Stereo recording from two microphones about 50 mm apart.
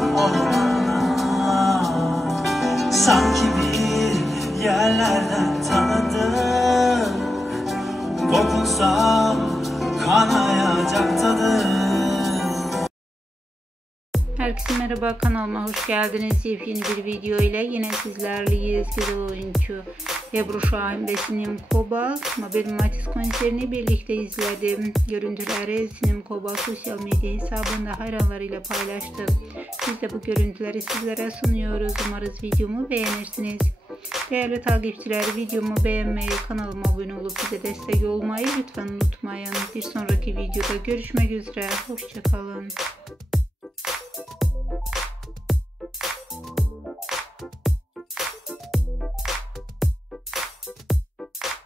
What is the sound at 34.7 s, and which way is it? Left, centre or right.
Speech, right.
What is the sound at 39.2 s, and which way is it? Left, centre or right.
Speech, right.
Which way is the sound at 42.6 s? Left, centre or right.
Centre.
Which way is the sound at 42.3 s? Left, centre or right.
Centre.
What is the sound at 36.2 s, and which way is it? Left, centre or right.
Music, centre.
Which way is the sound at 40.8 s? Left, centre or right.
Right.